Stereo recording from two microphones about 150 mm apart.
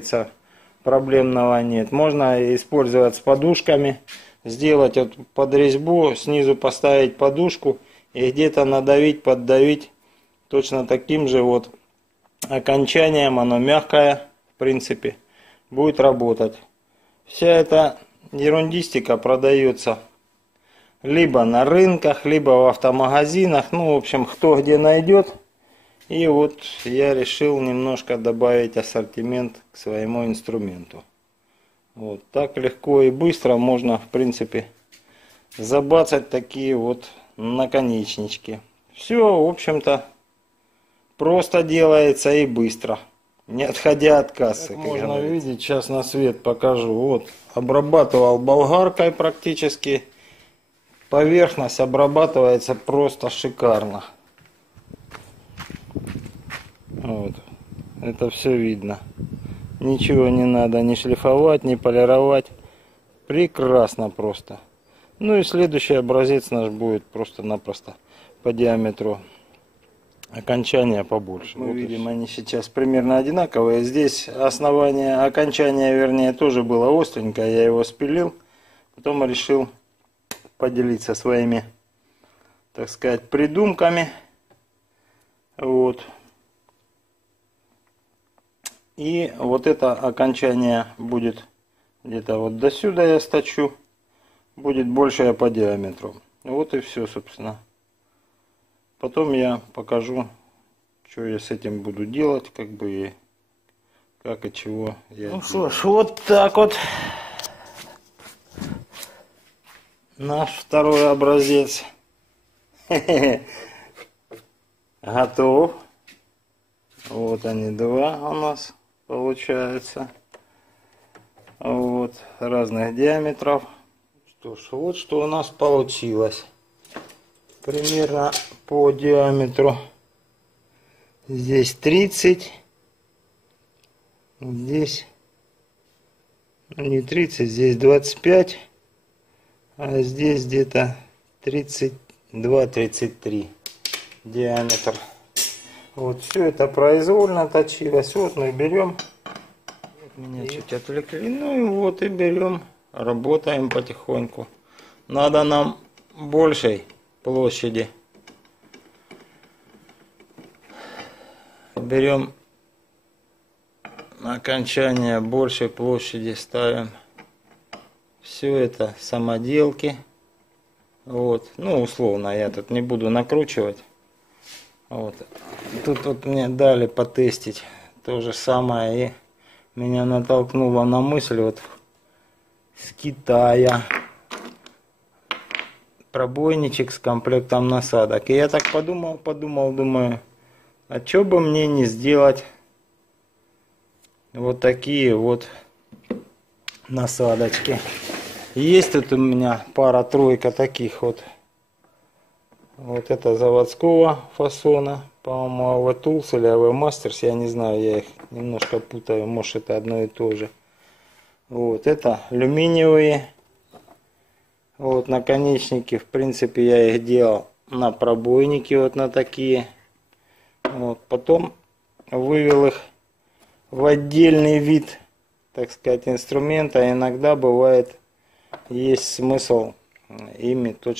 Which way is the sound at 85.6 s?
5° right (ahead or behind).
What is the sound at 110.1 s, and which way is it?
A man's voice, centre (ahead or behind).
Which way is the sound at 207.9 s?
Centre (ahead or behind).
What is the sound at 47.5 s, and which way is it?
Speech, centre (ahead or behind).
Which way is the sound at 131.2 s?
Centre (ahead or behind).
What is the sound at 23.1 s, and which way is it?
Speech, 5° left (ahead or behind).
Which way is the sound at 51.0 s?
Centre (ahead or behind).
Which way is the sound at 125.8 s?
15° right (ahead or behind).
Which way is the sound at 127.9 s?
10° right (ahead or behind).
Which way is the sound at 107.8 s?
15° left (ahead or behind).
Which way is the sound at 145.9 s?
10° left (ahead or behind).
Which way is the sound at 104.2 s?
5° right (ahead or behind).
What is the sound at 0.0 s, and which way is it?
A man's voice, 10° left (ahead or behind).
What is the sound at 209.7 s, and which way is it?
Speech, 10° right (ahead or behind).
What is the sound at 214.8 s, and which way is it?
Speech, 5° left (ahead or behind).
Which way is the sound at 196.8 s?
Centre (ahead or behind).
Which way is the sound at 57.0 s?
10° right (ahead or behind).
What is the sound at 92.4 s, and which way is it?
A man's voice, 5° right (ahead or behind).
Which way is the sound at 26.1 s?
Centre (ahead or behind).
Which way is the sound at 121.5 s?
10° left (ahead or behind).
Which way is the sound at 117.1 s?
10° left (ahead or behind).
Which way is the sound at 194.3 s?
5° left (ahead or behind).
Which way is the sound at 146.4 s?
20° left (ahead or behind).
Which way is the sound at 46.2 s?
10° right (ahead or behind).